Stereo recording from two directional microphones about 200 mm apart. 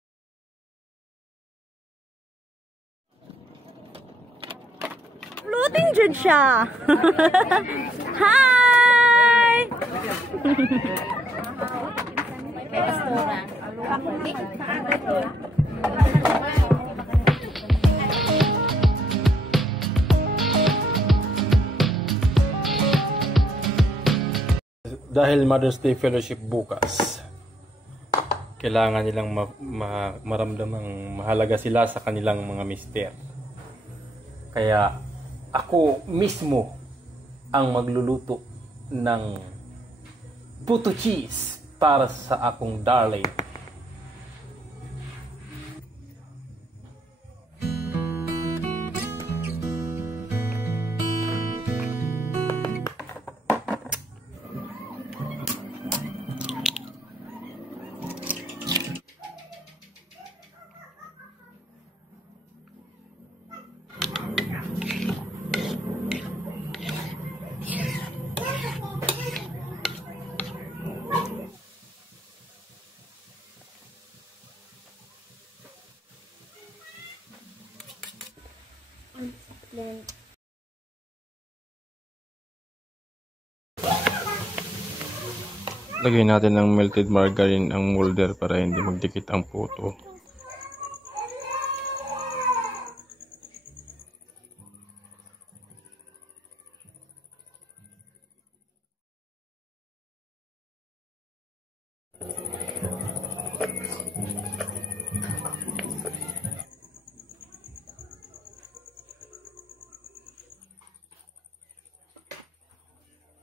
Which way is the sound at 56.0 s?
5° right (ahead or behind).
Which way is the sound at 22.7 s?
Centre (ahead or behind).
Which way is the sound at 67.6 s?
5° right (ahead or behind).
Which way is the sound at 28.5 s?
Centre (ahead or behind).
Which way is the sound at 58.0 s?
10° right (ahead or behind).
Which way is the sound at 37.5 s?
20° right (ahead or behind).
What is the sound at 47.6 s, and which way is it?
Music, 10° right (ahead or behind).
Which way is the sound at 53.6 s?
Centre (ahead or behind).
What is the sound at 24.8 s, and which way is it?
A man's voice, centre (ahead or behind).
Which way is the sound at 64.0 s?
Centre (ahead or behind).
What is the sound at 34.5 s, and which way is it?
A man's voice, 20° right (ahead or behind).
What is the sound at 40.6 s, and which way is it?
A man's voice, 20° right (ahead or behind).